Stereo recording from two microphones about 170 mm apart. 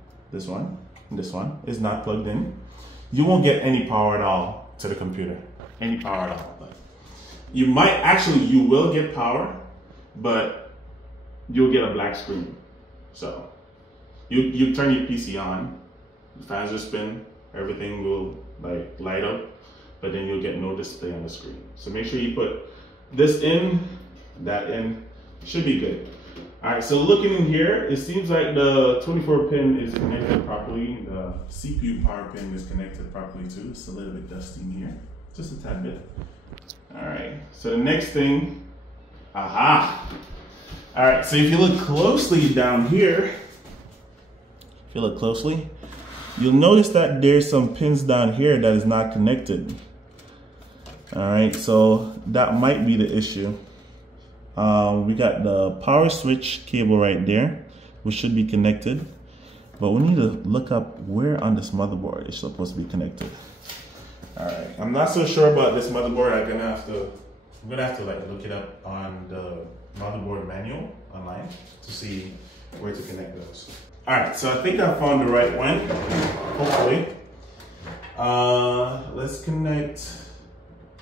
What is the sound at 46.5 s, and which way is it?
Speech, 40° right (ahead or behind).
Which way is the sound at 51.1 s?
25° right (ahead or behind).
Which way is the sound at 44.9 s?
30° right (ahead or behind).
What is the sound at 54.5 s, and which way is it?
Speech, 25° right (ahead or behind).